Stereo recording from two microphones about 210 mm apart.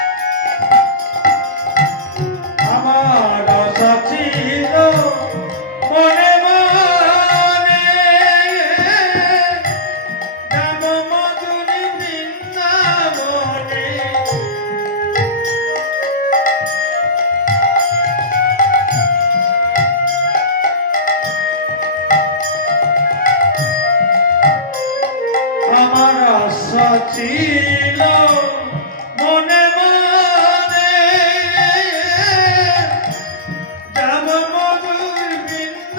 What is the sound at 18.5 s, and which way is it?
Music, 40° left (ahead or behind).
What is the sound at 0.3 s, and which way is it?
Music, 45° left (ahead or behind).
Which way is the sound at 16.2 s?
40° left (ahead or behind).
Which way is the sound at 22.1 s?
45° left (ahead or behind).